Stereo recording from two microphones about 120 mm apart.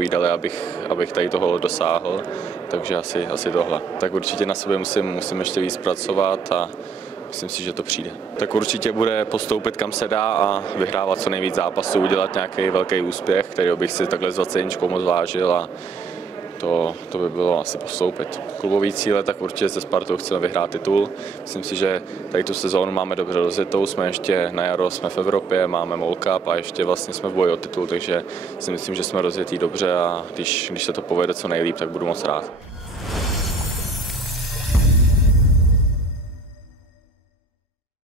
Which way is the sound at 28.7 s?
55° left (ahead or behind).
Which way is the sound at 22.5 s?
55° left (ahead or behind).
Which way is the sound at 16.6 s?
50° left (ahead or behind).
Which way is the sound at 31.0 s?
45° left (ahead or behind).